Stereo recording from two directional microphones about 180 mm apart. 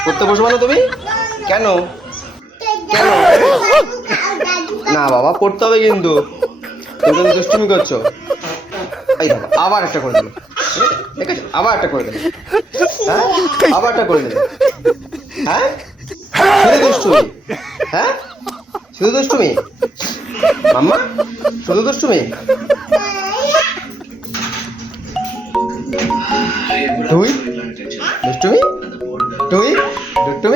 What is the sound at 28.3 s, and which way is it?
Speech, 20° left (ahead or behind).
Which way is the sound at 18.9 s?
25° left (ahead or behind).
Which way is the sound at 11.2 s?
25° left (ahead or behind).